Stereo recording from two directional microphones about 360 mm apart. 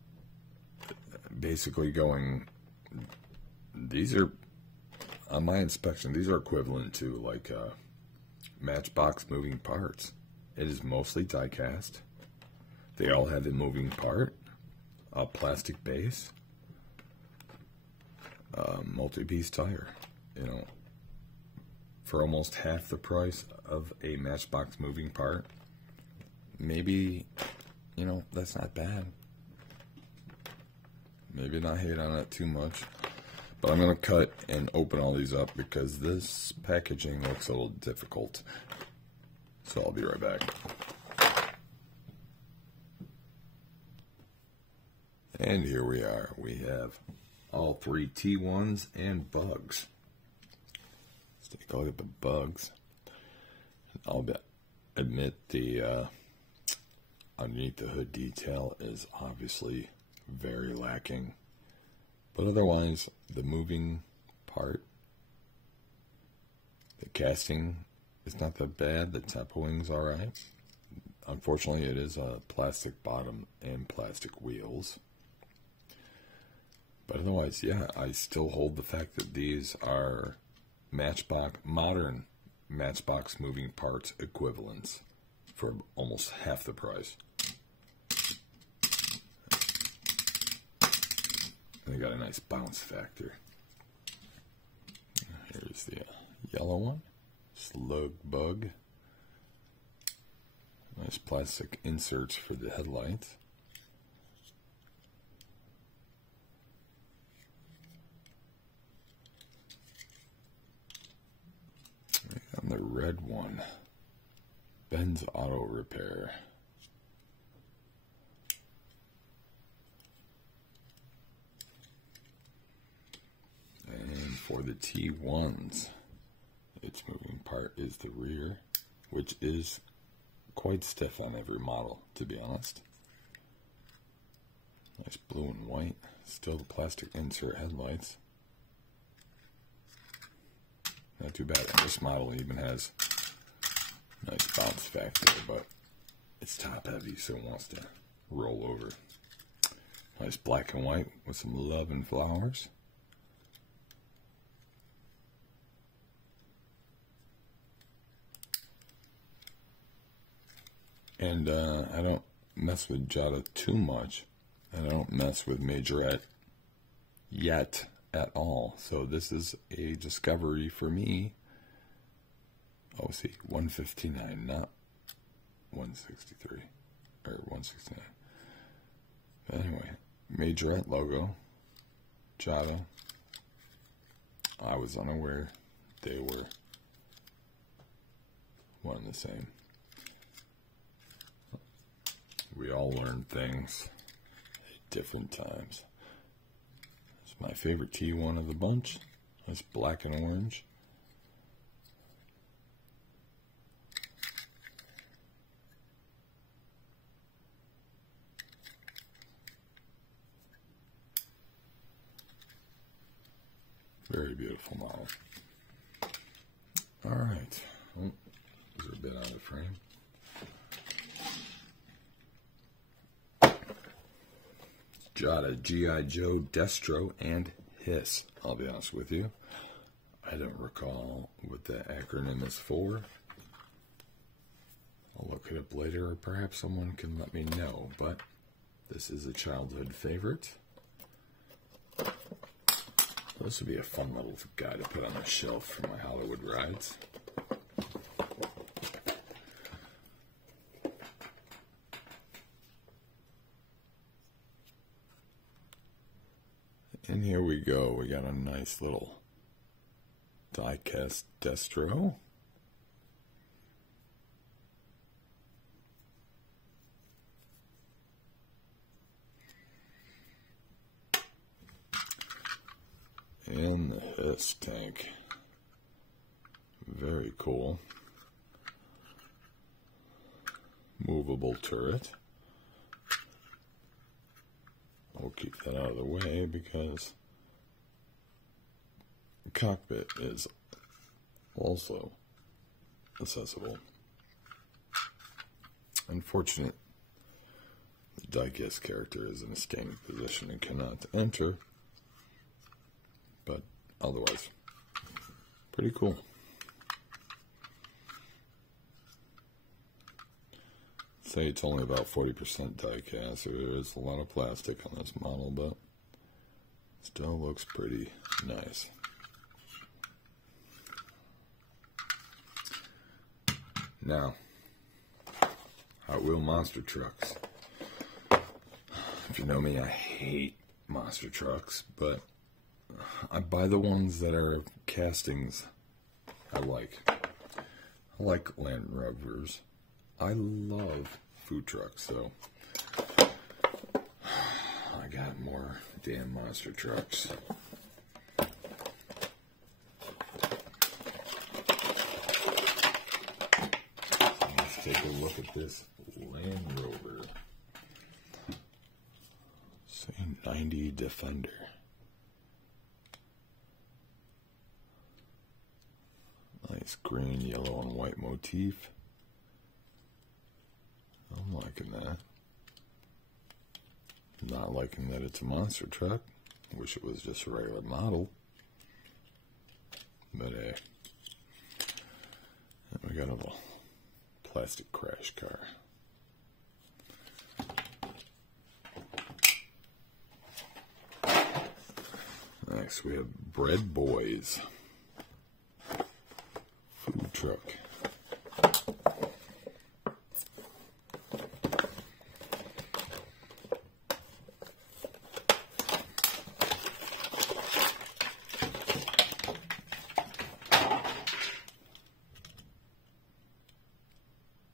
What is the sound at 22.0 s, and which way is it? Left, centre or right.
Speech, left.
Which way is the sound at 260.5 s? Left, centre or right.
Left.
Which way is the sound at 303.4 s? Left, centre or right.
Left.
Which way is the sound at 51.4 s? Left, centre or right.
Centre.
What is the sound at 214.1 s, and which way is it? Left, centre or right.
Speech, left.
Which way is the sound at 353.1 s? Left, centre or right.
Centre.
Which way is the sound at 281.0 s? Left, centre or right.
Centre.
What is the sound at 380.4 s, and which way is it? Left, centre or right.
Speech, left.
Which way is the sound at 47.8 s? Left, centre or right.
Left.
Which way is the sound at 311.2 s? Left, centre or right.
Centre.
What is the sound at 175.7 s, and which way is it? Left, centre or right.
Speech, left.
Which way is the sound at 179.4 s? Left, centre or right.
Left.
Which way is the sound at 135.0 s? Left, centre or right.
Centre.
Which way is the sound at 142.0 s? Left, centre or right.
Left.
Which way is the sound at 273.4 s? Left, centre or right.
Centre.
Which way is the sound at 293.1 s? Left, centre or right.
Centre.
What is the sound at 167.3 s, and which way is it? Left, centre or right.
Speech, left.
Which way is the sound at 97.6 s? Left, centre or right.
Centre.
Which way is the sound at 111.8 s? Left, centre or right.
Left.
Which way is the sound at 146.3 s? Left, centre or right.
Left.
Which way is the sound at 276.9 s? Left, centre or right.
Centre.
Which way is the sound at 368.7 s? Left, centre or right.
Centre.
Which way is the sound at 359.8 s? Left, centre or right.
Centre.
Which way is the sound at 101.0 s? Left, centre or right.
Left.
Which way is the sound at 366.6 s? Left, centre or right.
Centre.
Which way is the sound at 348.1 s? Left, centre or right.
Centre.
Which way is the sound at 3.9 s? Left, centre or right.
Left.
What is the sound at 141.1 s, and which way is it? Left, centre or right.
Typewriter, left.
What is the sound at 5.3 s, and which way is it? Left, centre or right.
Speech, left.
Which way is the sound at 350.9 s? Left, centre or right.
Centre.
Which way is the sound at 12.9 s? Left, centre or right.
Left.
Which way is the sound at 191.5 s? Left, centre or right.
Left.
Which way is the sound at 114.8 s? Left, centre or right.
Centre.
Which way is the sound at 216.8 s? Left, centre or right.
Left.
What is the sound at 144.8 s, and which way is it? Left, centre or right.
Speech, left.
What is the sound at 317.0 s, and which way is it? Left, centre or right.
Speech, left.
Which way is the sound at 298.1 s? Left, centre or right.
Left.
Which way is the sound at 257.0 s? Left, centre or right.
Left.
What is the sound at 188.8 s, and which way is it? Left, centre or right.
Speech, left.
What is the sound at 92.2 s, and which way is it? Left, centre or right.
Speech, left.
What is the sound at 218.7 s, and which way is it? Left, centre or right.
Speech, left.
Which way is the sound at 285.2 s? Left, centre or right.
Left.